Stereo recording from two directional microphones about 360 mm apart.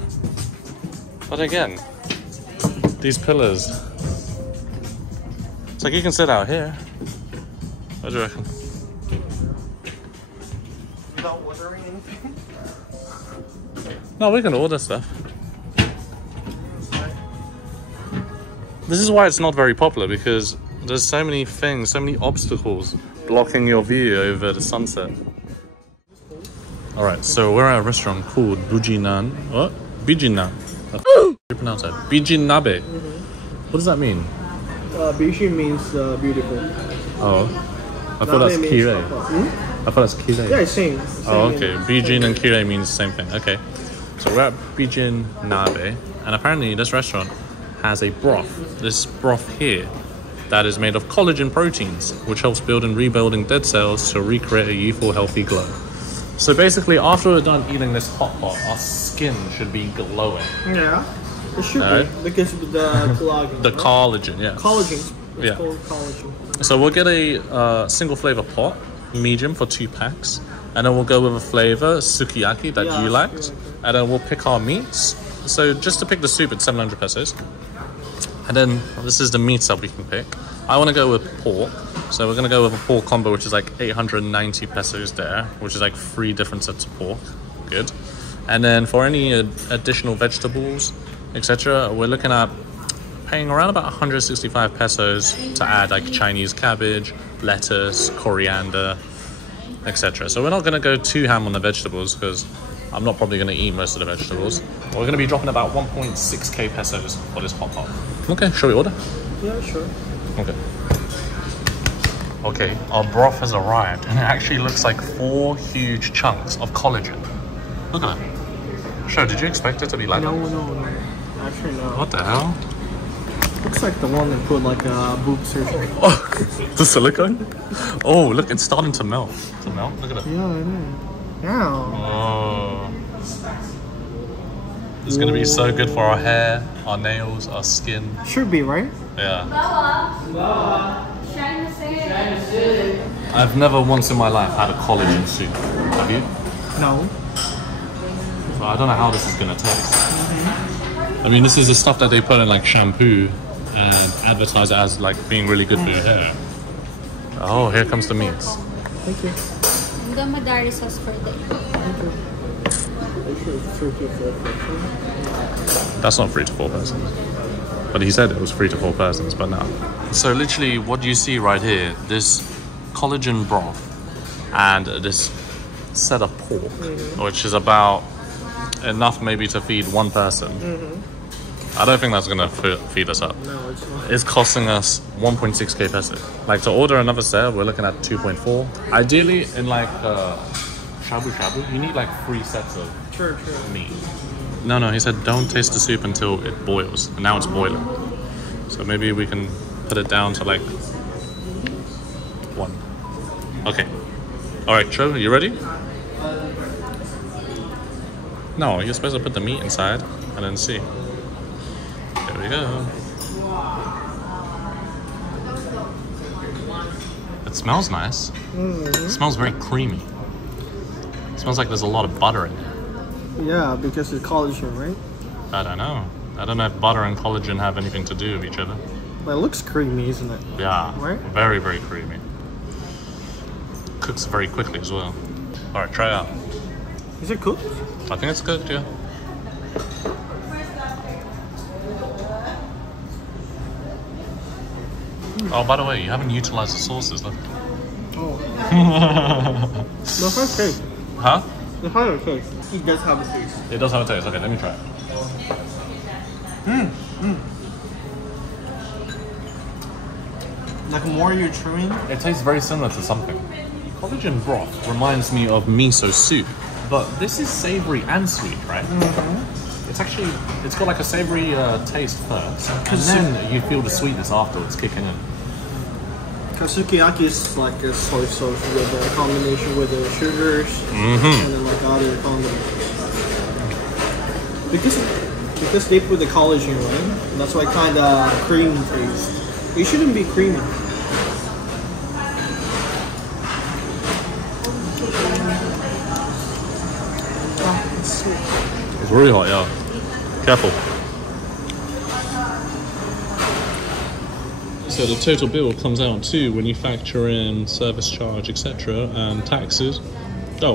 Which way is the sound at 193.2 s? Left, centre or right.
Left.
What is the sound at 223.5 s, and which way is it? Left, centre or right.
A man's voice, centre.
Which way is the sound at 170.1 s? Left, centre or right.
Centre.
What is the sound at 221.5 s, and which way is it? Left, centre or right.
A man's voice, centre.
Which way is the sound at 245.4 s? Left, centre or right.
Centre.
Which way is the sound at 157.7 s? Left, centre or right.
Centre.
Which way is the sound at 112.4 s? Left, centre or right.
Centre.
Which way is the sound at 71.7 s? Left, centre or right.
Centre.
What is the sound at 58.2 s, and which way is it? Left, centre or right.
A man's voice, centre.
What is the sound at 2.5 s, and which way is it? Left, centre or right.
Music, centre.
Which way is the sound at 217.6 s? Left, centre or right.
Centre.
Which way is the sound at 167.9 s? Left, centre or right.
Centre.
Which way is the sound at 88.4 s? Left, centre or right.
Centre.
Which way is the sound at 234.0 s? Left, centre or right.
Centre.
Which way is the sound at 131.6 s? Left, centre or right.
Centre.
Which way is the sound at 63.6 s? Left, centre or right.
Centre.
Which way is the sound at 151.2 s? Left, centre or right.
Centre.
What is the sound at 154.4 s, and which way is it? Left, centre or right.
Speech, centre.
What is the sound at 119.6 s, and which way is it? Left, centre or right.
Speech, centre.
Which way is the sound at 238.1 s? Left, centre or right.
Centre.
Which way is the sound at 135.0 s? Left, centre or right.
Centre.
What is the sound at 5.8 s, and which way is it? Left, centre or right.
Speech, centre.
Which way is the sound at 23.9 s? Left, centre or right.
Centre.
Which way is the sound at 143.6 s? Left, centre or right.
Centre.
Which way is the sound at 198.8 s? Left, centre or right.
Centre.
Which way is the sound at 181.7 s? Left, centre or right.
Centre.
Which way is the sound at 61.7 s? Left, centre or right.
Centre.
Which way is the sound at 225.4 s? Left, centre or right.
Centre.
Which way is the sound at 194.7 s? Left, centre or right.
Centre.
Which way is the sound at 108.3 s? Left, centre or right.
Centre.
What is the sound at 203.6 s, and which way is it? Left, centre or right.
Speech, centre.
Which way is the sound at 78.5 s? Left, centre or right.
Centre.